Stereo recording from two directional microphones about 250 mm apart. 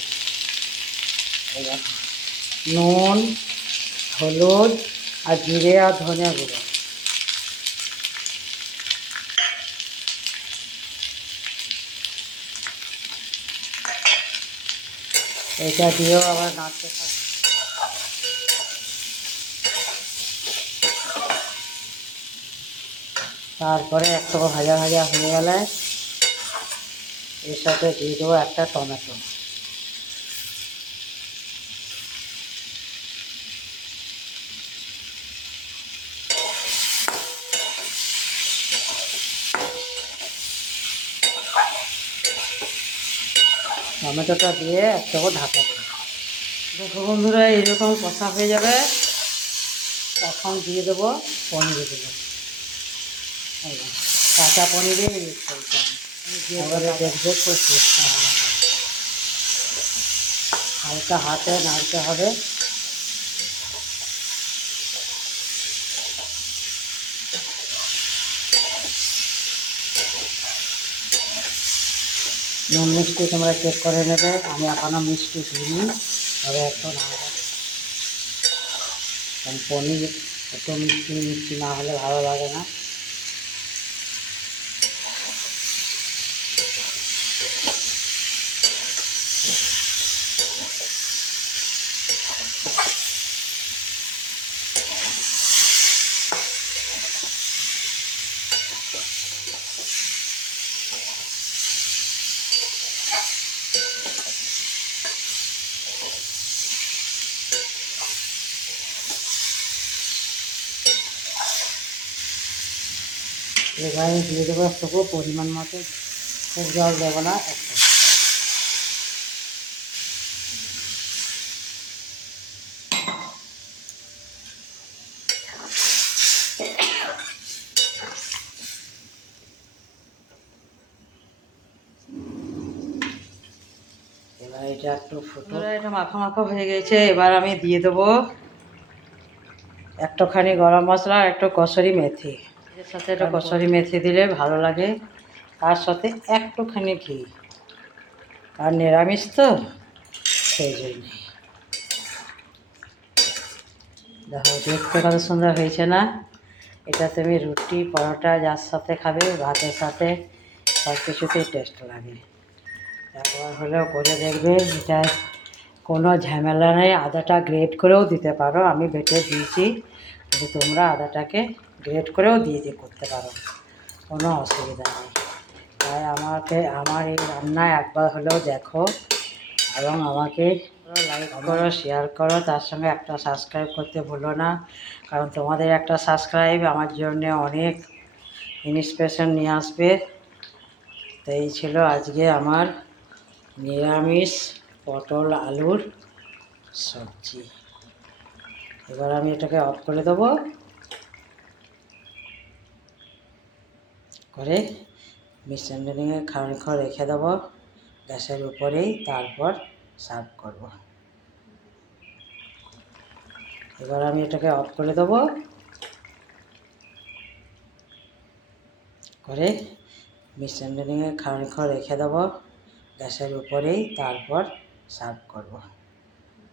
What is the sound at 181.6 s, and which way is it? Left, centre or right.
Speech, centre.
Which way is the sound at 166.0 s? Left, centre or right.
Left.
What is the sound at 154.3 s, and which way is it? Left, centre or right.
Speech, centre.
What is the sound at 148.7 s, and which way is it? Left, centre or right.
Speech, centre.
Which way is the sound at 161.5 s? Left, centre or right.
Centre.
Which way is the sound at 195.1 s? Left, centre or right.
Right.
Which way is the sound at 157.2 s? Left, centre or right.
Centre.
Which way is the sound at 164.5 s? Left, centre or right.
Centre.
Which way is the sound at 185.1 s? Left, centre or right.
Centre.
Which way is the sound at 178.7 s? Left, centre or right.
Centre.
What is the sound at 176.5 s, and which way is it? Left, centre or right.
Speech, centre.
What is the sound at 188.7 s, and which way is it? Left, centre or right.
Speech, centre.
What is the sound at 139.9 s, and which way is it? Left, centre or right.
Speech, centre.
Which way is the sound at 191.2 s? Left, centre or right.
Centre.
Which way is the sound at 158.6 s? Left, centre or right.
Centre.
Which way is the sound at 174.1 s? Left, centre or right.
Centre.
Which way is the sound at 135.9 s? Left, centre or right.
Centre.